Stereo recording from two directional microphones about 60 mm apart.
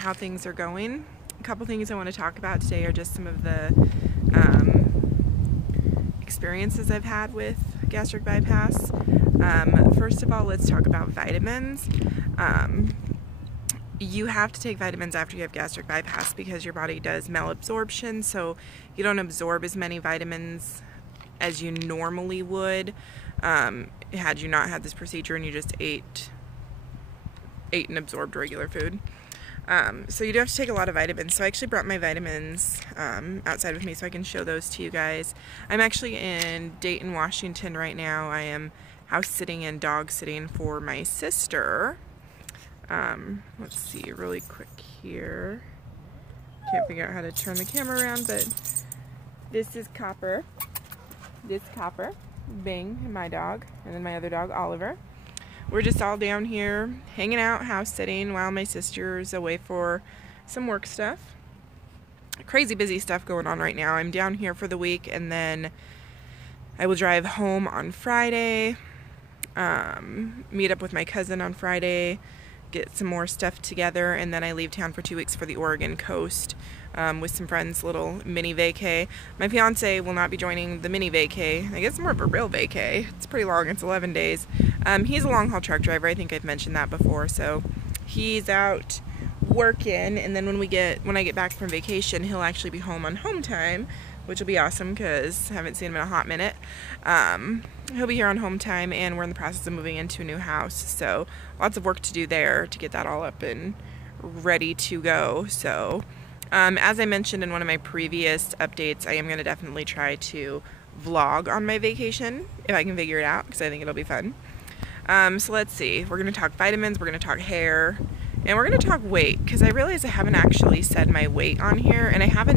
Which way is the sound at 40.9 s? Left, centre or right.
Centre.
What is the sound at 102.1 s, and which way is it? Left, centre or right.
Speech, centre.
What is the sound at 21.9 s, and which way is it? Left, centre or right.
Speech, centre.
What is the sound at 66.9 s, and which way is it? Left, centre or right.
Speech, centre.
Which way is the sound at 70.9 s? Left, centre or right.
Centre.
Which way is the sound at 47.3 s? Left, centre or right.
Right.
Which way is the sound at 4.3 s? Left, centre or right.
Centre.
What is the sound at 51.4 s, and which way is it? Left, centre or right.
Speech, left.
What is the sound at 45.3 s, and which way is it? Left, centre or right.
Speech, right.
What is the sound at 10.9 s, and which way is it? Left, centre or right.
Speech, centre.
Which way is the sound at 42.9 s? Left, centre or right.
Centre.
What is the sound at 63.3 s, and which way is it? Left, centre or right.
Speech, centre.